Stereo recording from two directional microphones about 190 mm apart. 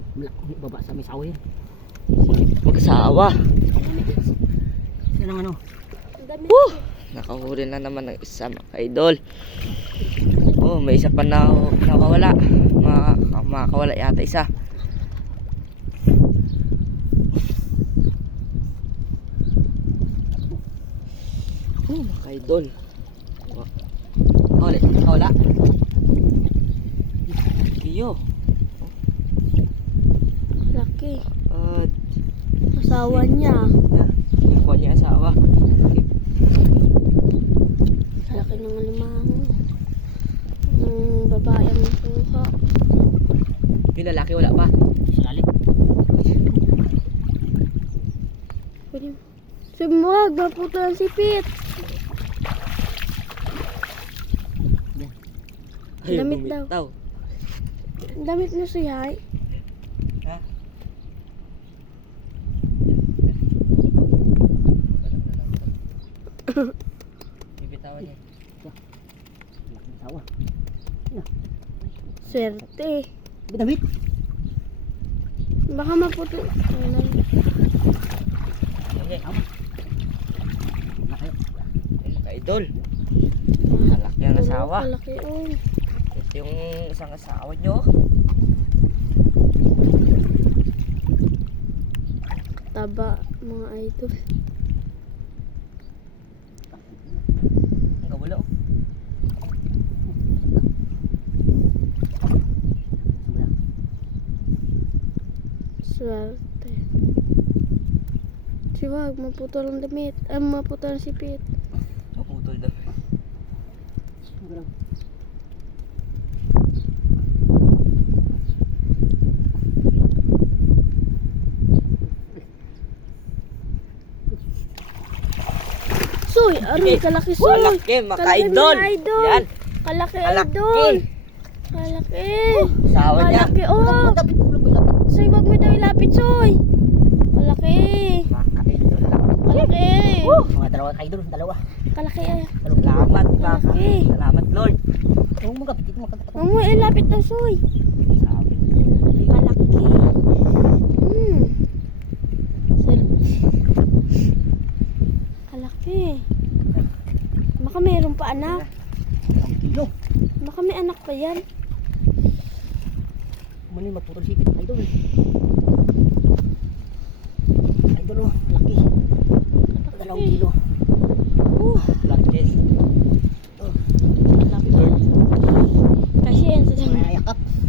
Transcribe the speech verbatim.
Baba sa may sawa yan. Mag-asawa. Yan ang ano. Woo! Nakahuli na naman ng isa mga idol. Oh, may isa pa na nakawala. Makakawala yata isa. Oh, mga idol. Nakawala. Nakawala. Iyo. Laki. Uh, asawa niya. Ikaw niya asawa. Laki ng alimango. Ang babae ang nakuha. Yung lalaki wala pa? Salali. Pwede. Sabi mo, wag. Maputo ang sipit. Ayaw damit daw. Damit mo siya. Ha? Bibitawan niya. Bibitawan. Swerte. Damit. Baka maputo. Okay. Mga idol. Malaki ang asawa. Malaki oh. Ito yung isang asawa nyo. Taba mga idol. Ang wala oh. Swerte. Si wag maputol ang damit. Ay maputol ang sipit. Maputol daw. Soy, aroy, kalaki soy. Kalaki, maka-idol. Yan. Kalaki idol. Kalaki. Sawa niya. Kalaki, oh. Soy, wag mo daw ilapit, soy. Kalaki. Maka-idol. Kalaki. Mga dalawa ka-idol, dalawa. Kalaki ay. Salamat, kalaki. Salamat, Lord. Huwag mo kapit, huwag mo ilapit daw, soy. Kalaki. Hmm. Kalaki. Baka mayroon pa anak. Baka may anak pa yan. Mali maputol sipit ng idol. Idol oh, laki. Dalawang kilo. Uh, laki. Oh, laki. Kasi yan sa yakap.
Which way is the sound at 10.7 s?
Centre (ahead or behind).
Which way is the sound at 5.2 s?
5° right (ahead or behind).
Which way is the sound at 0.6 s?
15° left (ahead or behind).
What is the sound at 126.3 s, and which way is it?
Speech, 35° right (ahead or behind).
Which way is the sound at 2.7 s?
5° right (ahead or behind).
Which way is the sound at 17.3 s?
Centre (ahead or behind).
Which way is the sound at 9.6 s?
Centre (ahead or behind).